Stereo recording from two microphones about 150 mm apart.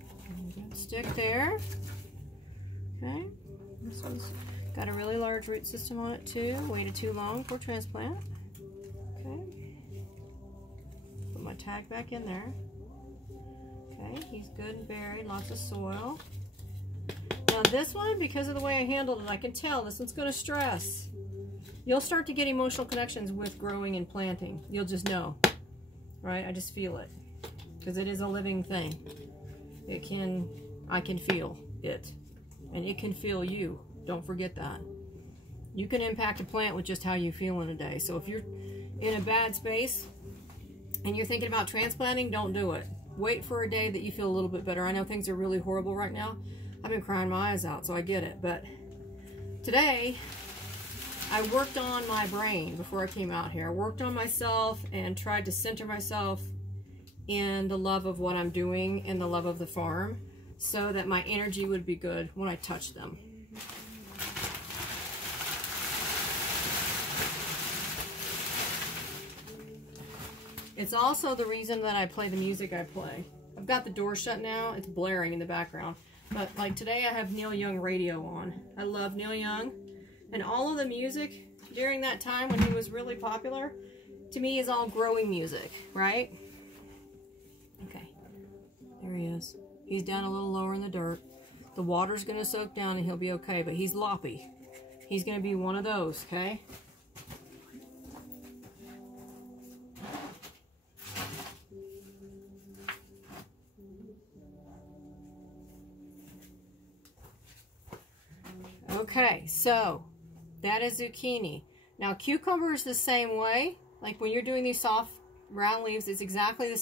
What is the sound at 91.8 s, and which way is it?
Speech, 40° left (ahead or behind).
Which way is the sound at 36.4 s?
35° left (ahead or behind).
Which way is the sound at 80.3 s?
30° left (ahead or behind).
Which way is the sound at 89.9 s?
35° left (ahead or behind).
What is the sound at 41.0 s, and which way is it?
Speech, 25° left (ahead or behind).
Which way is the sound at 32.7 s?
35° left (ahead or behind).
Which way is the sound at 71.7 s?
30° left (ahead or behind).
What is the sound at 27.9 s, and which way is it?
Speech, 30° left (ahead or behind).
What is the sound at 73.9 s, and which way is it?
Speech, 35° left (ahead or behind).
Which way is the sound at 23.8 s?
25° left (ahead or behind).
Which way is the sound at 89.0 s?
35° left (ahead or behind).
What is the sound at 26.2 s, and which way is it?
Speech, 30° left (ahead or behind).